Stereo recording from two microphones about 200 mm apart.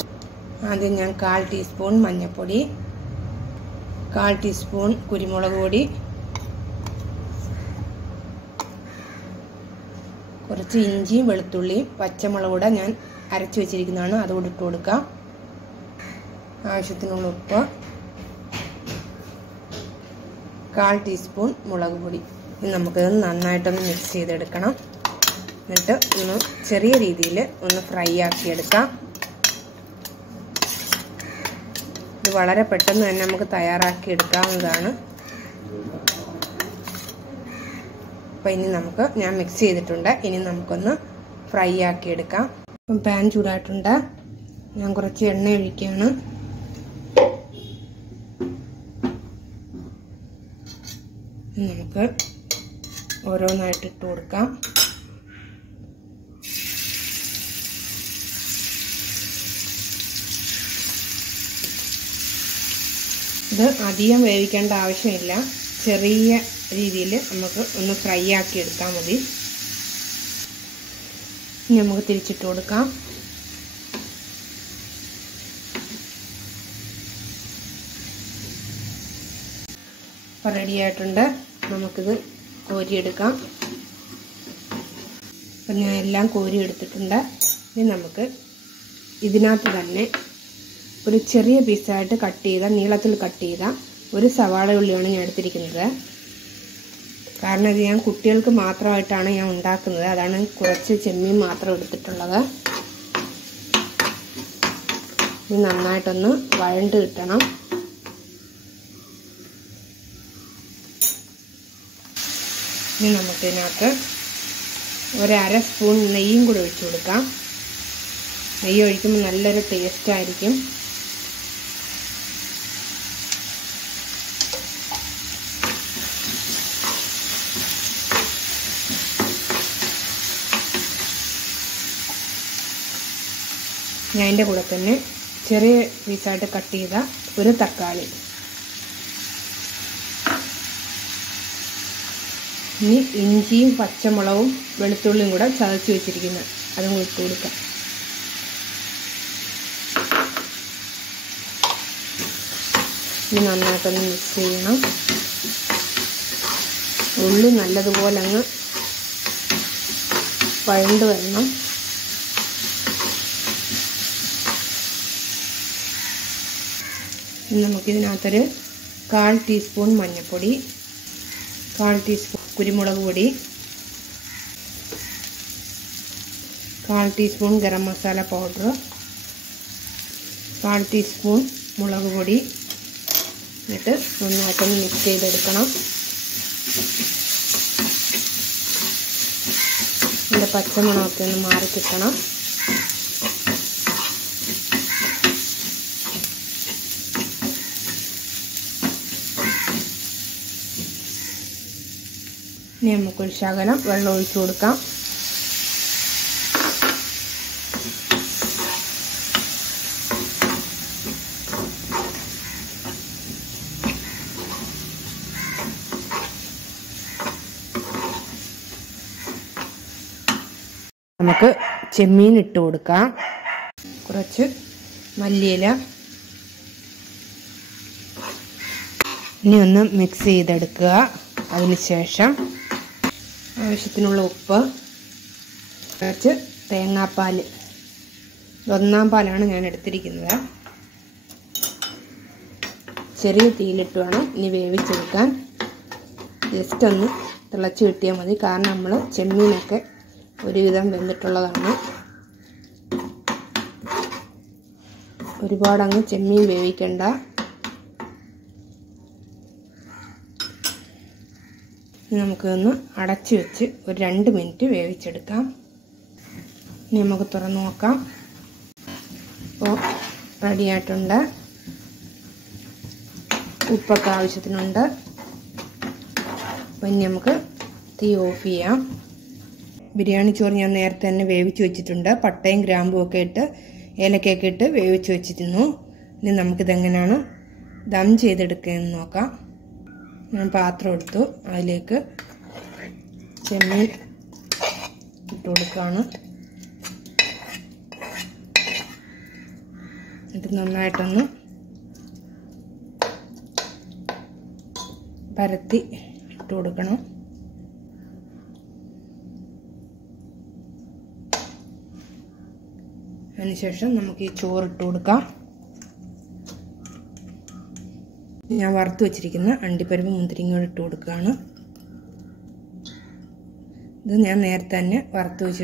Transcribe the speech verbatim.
ആദ്യം ഞാൻ കാൽ ടീസ്പൂൺ മഞ്ഞൾപ്പൊടി, കാൽ ടീസ്പൂൺ കുരുമുളക് പൊടി, കുറച്ച് ഇഞ്ചിയും വെളുത്തുള്ളിയും പച്ചമുളക് കൂടെ ഞാൻ അരച്ചു വെച്ചിരിക്കുന്നതാണ്, അതുകൂടി ഇട്ട് കൊടുക്കാം. ആവശ്യത്തിനുള്ള ഉപ്പ്, കാൽ ടീസ്പൂൺ മുളക് പൊടി. ഇനി നമുക്കിത് നന്നായിട്ടൊന്ന് മിക്സ് ചെയ്തെടുക്കണം. എന്നിട്ട് ഒന്ന് ചെറിയ രീതിയിൽ ഒന്ന് ഫ്രൈ ആക്കിയെടുക്കാം. ഇത് വളരെ പെട്ടെന്ന് തന്നെ നമുക്ക് തയ്യാറാക്കി എടുക്കാവുന്നതാണ്. അപ്പം ഇനി നമുക്ക് ഞാൻ മിക്സ് ചെയ്തിട്ടുണ്ട്. ഇനി നമുക്കൊന്ന് ഫ്രൈ ആക്കിയെടുക്കാം. അപ്പം പാൻ ചൂടായിട്ടുണ്ട്. ഞാൻ കുറച്ച് എണ്ണ ഒഴിക്കുകയാണ്. നമുക്ക് ഓരോന്നായിട്ട് ഇട്ട് കൊടുക്കാം. ഇത് അധികം വേവിക്കേണ്ട ആവശ്യമില്ല. ചെറിയ രീതിയിൽ നമുക്ക് ഒന്ന് ഫ്രൈ ആക്കി എടുത്താൽ മതി. ഇനി നമുക്ക് തിരിച്ചിട്ട് കൊടുക്കാം. അപ്പോൾ റെഡി ആയിട്ടുണ്ട്. നമുക്കിത് കോരിയെടുക്കാം. അപ്പം ഞാൻ എല്ലാം കോരി എടുത്തിട്ടുണ്ട്. ഇനി നമുക്ക് ഇതിനകത്ത് തന്നെ ഒരു ചെറിയ പീസായിട്ട് കട്ട് ചെയ്ത, നീളത്തിൽ കട്ട് ചെയ്ത ഒരു സവാള ഉള്ളിയാണ് ഞാൻ എടുത്തിരിക്കുന്നത്. കാരണം ഇത് ഞാൻ കുട്ടികൾക്ക് മാത്രമായിട്ടാണ് ഞാൻ ഉണ്ടാക്കുന്നത്. അതാണ് കുറച്ച് ചെമ്മീൻ മാത്രം എടുത്തിട്ടുള്ളത്. ഇത് നന്നായിട്ടൊന്ന് വഴണ്ട് കിട്ടണം. ഇനി നമുക്കിതിനകത്ത് ഒരര സ്പൂൺ നെയ്യും കൂടി ഒഴിച്ചു കൊടുക്കാം. നെയ്യ് ഒഴിക്കുമ്പോൾ നല്ലൊരു ടേസ്റ്റ് ആയിരിക്കും. ഞാൻ അതിൻ്റെ കൂടെ തന്നെ ചെറിയ പീസായിട്ട് കട്ട് ചെയ്ത ഒരു തക്കാളി. ഇനി ഇഞ്ചിയും പച്ചമുളകും വെളുത്തുള്ളിയും കൂടെ ചതച്ച് വെച്ചിരിക്കുന്നത് അതും ഇട്ട് കൊടുക്കാം. ഇനി നന്നായിട്ടൊന്ന് മിക്സ് ചെയ്യണം. ഉള്ളി നല്ലതുപോലെ അങ്ങ് വഴണ്ട് വരണം. നമുക്കിതിനകത്തൊരു കാൽ ടീസ്പൂൺ മഞ്ഞൾപ്പൊടി, കാൽ ടീസ്പൂൺ കുരുമുളക് പൊടി, കാൽ ടീസ്പൂൺ ഗരം മസാല പൗഡർ, കാൽ ടീസ്പൂൺ മുളക് പൊടി എന്നിട്ട് നന്നായിട്ടൊന്ന് മിക്സ് ചെയ്തെടുക്കണം. ഇതിൻ്റെ പച്ചമണമൊക്കെ ഒന്ന് മാറി കിട്ടണം. ഇനി നമുക്കൊരു ശകലം വെള്ളം ഒഴിച്ചു കൊടുക്കാം. നമുക്ക് ചെമ്മീൻ ഇട്ട് കൊടുക്കാം. കുറച്ച് മല്ലിയില. ഇനി ഒന്ന് മിക്സ് ചെയ്തെടുക്കുക. അതിനുശേഷം ആവശ്യത്തിനുള്ള ഉപ്പ്, കുറച്ച് തേങ്ങാപ്പാൽ, ഒന്നാം പാലാണ് ഞാൻ എടുത്തിരിക്കുന്നത്. ചെറിയ തീയിലിട്ട് വേണം ഇനി വേവിച്ചെടുക്കാൻ. ജസ്റ്റ് ഒന്ന് തിളച്ച് കിട്ടിയാൽ മതി. കാരണം നമ്മൾ ചെമ്മീനൊക്കെ ഒരുവിധം വെന്തിട്ടുള്ളതാണ്. ഒരുപാടങ്ങ് ചെമ്മീൻ വേവിക്കണ്ട. നമുക്കൊന്ന് അടച്ചു വെച്ച് ഒരു രണ്ട് മിനിറ്റ് വേവിച്ചെടുക്കാം. ഇനി നമുക്ക് തുറന്ന് നോക്കാം. അപ്പോൾ റെഡിയായിട്ടുണ്ട്. ഉപ്പൊക്കെ ആവശ്യത്തിനുണ്ട്. അപ്പം ഇനി നമുക്ക് തീ ഓഫ് ചെയ്യാം. ബിരിയാണി ചോറ് ഞാൻ നേരത്തെ തന്നെ വേവിച്ച് വെച്ചിട്ടുണ്ട്. പട്ടയും ഗ്രാമ്പും ഒക്കെ ഇട്ട് ഏലക്കയൊക്കെ ഇട്ട് വേവിച്ച് വെച്ചിരുന്നു. ഇനി നമുക്കിതെങ്ങനെയാണ് ദം ചെയ്തെടുക്കുകയെന്ന് നോക്കാം. ഞാൻ പാത്രം എടുത്തു. അതിലേക്ക് ചെമ്മീൻ ഇട്ട് കൊടുക്കുകയാണ്. ഇത് നന്നായിട്ടൊന്ന് പരത്തി ഇട്ട് കൊടുക്കണം. അതിനുശേഷം നമുക്ക് ഈ ചോറിട്ട് കൊടുക്കാം. ഞാൻ വറുത്ത് വെച്ചിരിക്കുന്ന അണ്ടിപ്പരിപ്പ് മുന്തിരിങ്ങ ഇട്ട് കൊടുക്കുകയാണ്. ഇത് ഞാൻ നേരത്തെ തന്നെ വറുത്ത് വെച്ചിട്ട്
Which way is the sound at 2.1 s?
Centre (ahead or behind).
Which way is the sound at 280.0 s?
45° right (ahead or behind).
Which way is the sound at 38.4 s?
15° right (ahead or behind).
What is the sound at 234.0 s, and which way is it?
Speech, 15° right (ahead or behind).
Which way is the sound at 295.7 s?
20° right (ahead or behind).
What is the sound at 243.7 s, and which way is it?
Speech, 15° right (ahead or behind).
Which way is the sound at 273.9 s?
Centre (ahead or behind).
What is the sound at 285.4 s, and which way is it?
A woman's voice, 35° right (ahead or behind).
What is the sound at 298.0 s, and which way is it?
Cutlery, centre (ahead or behind).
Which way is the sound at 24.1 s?
15° right (ahead or behind).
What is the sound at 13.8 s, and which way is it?
Speech, 15° right (ahead or behind).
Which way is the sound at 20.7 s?
20° right (ahead or behind).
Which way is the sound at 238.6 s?
15° right (ahead or behind).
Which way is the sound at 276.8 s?
15° right (ahead or behind).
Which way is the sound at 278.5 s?
30° right (ahead or behind).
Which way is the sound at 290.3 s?
45° right (ahead or behind).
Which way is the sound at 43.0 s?
25° right (ahead or behind).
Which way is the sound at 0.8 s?
15° right (ahead or behind).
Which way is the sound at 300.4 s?
35° right (ahead or behind).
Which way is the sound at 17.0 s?
15° right (ahead or behind).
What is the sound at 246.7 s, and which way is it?
Speech, 15° right (ahead or behind).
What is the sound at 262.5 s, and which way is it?
A woman's voice, 15° right (ahead or behind).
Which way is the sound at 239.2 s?
30° right (ahead or behind).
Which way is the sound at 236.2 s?
30° right (ahead or behind).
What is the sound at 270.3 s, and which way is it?
A woman's voice, 15° right (ahead or behind).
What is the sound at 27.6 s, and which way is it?
Speech, centre (ahead or behind).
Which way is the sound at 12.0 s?
20° right (ahead or behind).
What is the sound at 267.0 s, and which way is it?
A woman's voice, 15° right (ahead or behind).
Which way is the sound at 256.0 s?
15° right (ahead or behind).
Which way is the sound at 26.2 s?
15° right (ahead or behind).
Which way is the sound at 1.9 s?
15° right (ahead or behind).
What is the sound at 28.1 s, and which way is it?
Dishes, 15° right (ahead or behind).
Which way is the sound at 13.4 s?
Centre (ahead or behind).